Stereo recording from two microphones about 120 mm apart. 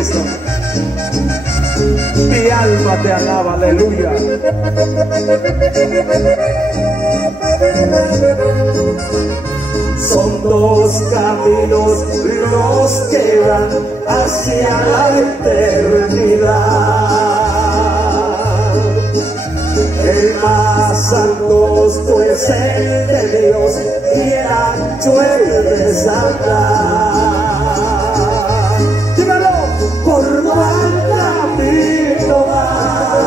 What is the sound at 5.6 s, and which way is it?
Music, 5° left (ahead or behind).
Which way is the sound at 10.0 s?
20° left (ahead or behind).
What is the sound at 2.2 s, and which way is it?
Music, 20° left (ahead or behind).